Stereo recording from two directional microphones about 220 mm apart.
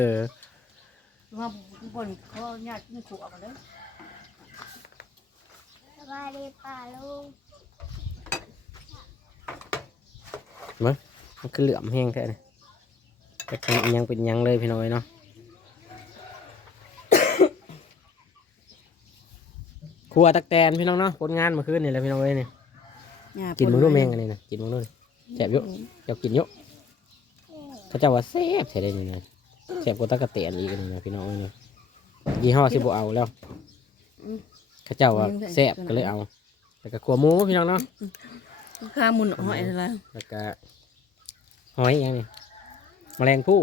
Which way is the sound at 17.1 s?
30° left (ahead or behind).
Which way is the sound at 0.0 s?
10° left (ahead or behind).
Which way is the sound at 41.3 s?
50° left (ahead or behind).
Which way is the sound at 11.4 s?
15° left (ahead or behind).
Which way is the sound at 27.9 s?
20° left (ahead or behind).